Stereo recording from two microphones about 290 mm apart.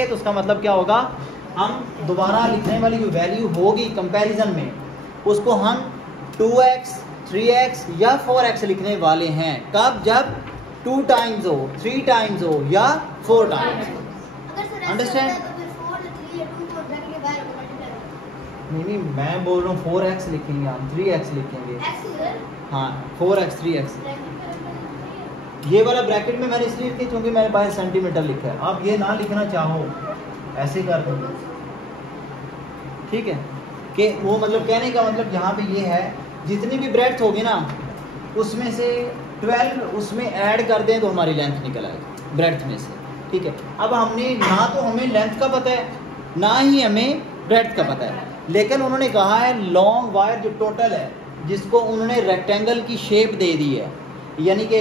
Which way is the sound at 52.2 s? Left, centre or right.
Centre.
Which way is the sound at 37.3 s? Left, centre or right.
Centre.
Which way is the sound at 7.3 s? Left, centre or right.
Centre.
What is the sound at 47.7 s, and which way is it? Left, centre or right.
A man's voice, centre.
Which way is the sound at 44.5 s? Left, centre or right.
Centre.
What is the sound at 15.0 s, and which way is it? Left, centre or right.
A woman's voice, centre.